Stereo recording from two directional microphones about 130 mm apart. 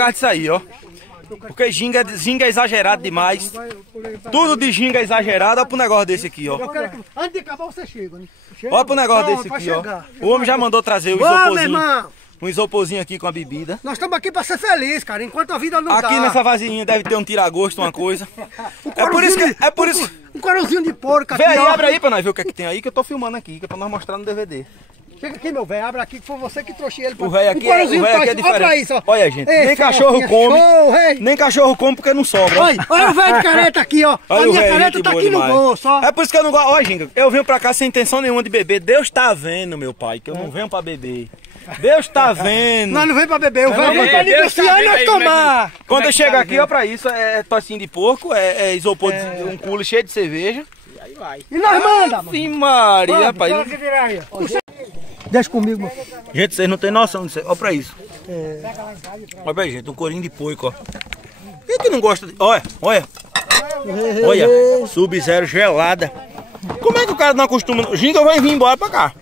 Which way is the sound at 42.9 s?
30° right (ahead or behind).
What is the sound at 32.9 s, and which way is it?
Speech, 50° right (ahead or behind).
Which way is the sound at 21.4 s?
15° left (ahead or behind).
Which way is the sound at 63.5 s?
20° right (ahead or behind).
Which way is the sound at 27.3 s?
25° left (ahead or behind).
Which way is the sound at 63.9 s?
50° left (ahead or behind).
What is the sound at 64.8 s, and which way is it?
Speech, 5° right (ahead or behind).